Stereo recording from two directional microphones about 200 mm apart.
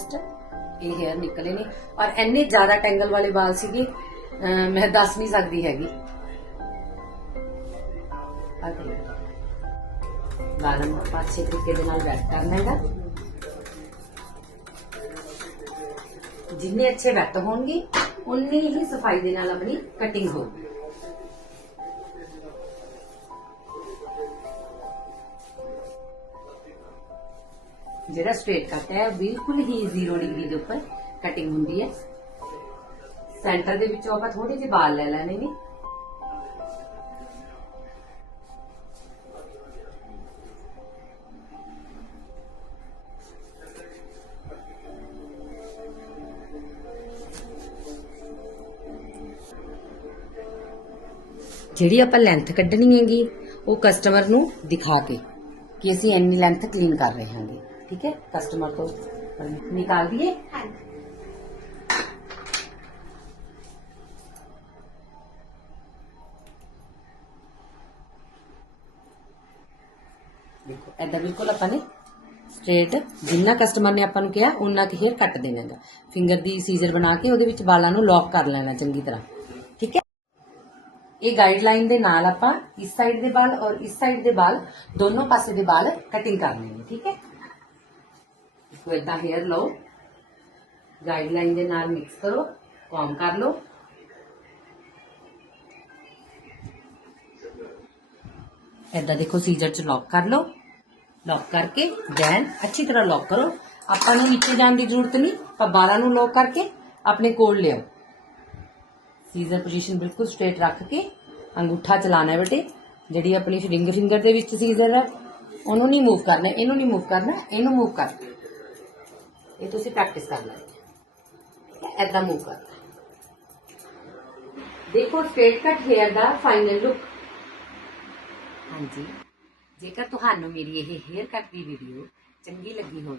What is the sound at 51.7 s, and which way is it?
A woman's voice, 40° left (ahead or behind).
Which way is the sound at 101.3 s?
40° left (ahead or behind).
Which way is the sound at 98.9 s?
25° left (ahead or behind).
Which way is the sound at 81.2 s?
20° left (ahead or behind).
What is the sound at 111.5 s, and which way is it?
Speech, 25° left (ahead or behind).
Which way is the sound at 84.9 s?
20° left (ahead or behind).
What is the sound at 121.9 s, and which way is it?
A woman's voice, 10° left (ahead or behind).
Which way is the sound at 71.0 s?
25° left (ahead or behind).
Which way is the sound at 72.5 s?
25° left (ahead or behind).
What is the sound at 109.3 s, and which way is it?
A woman's voice, 25° left (ahead or behind).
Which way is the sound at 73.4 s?
25° left (ahead or behind).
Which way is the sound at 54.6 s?
30° left (ahead or behind).